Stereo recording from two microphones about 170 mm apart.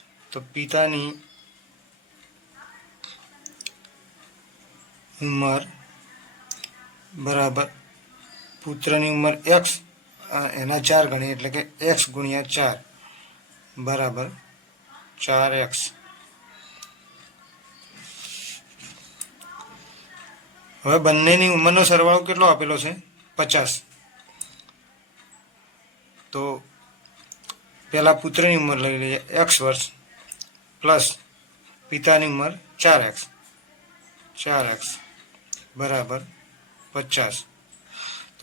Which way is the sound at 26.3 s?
40° right (ahead or behind).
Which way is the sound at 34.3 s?
40° right (ahead or behind).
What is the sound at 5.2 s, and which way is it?
Speech, 40° right (ahead or behind).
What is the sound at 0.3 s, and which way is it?
Speech, 40° right (ahead or behind).